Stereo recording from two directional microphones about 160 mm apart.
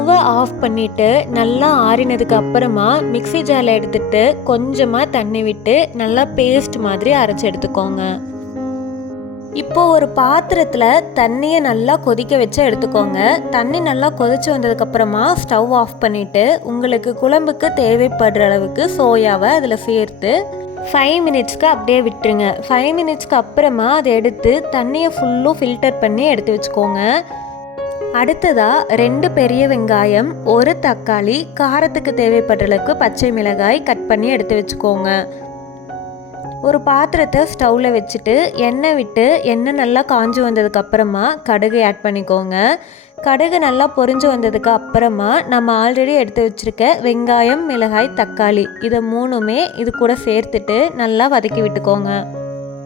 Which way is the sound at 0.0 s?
40° left (ahead or behind).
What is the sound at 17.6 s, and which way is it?
A woman's voice, 40° left (ahead or behind).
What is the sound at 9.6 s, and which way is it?
A woman's voice, 35° left (ahead or behind).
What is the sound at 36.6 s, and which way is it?
A woman's voice, 45° left (ahead or behind).